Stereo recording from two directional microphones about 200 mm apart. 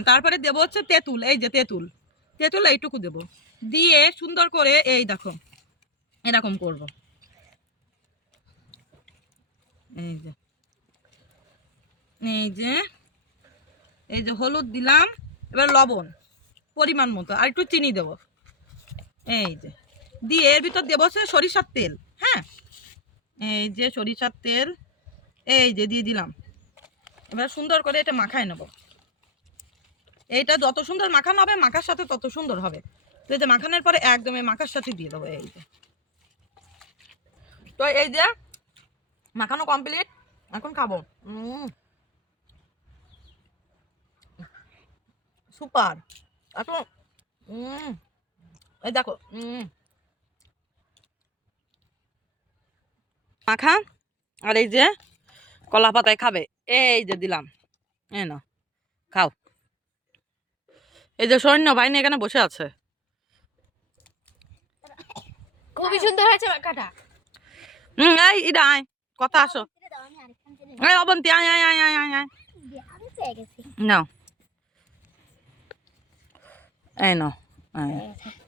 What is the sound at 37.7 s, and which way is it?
Speech, 10° left (ahead or behind).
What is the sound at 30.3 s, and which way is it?
Speech, 50° left (ahead or behind).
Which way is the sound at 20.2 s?
55° left (ahead or behind).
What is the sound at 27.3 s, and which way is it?
Speech, 50° left (ahead or behind).